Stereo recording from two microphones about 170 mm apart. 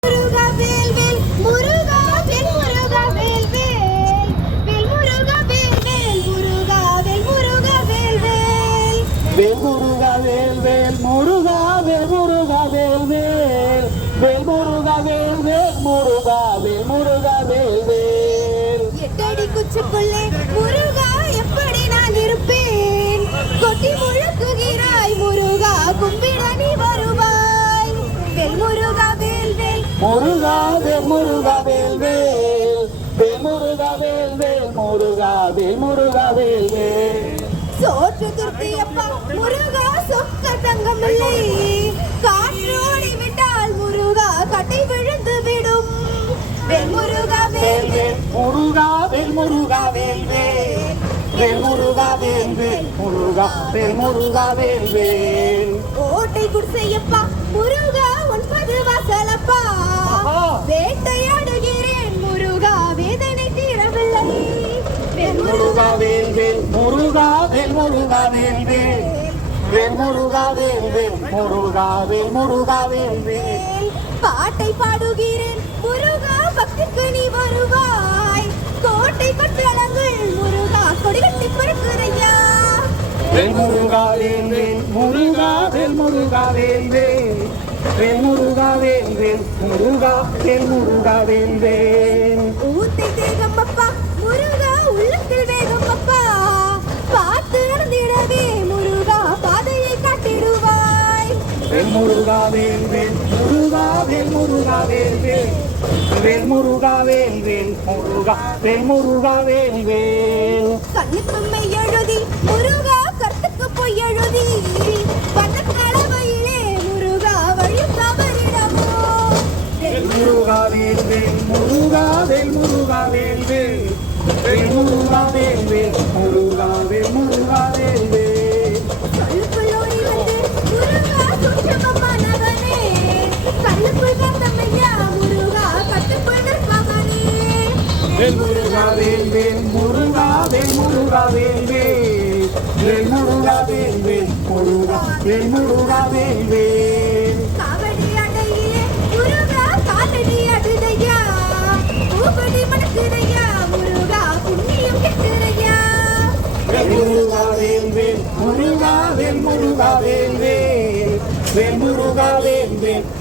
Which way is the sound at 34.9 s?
45° right (ahead or behind).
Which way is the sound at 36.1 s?
45° right (ahead or behind).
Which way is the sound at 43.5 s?
35° right (ahead or behind).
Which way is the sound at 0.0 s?
10° right (ahead or behind).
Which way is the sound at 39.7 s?
40° right (ahead or behind).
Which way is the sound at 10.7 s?
45° right (ahead or behind).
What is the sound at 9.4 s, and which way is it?
Music, 40° right (ahead or behind).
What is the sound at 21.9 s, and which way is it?
Vehicle, 20° right (ahead or behind).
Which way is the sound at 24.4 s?
25° right (ahead or behind).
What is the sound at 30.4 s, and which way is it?
Speech, 10° right (ahead or behind).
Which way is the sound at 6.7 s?
40° right (ahead or behind).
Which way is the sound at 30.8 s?
20° right (ahead or behind).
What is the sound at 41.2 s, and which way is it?
Speech, 15° right (ahead or behind).